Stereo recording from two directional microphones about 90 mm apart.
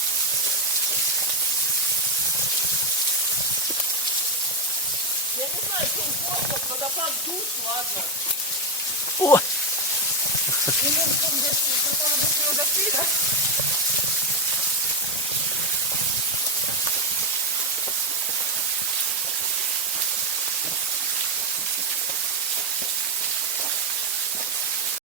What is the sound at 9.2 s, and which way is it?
Speech, 40° left (ahead or behind).